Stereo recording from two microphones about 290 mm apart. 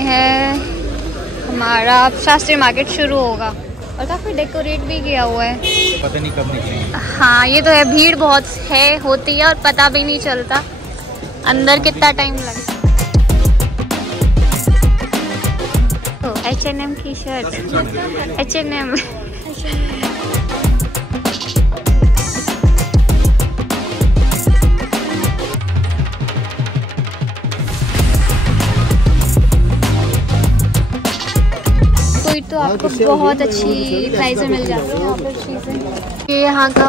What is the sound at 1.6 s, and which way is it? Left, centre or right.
A woman's voice, centre.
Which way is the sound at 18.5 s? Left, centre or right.
Centre.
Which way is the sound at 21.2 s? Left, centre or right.
Centre.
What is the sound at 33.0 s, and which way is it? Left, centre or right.
Speech, centre.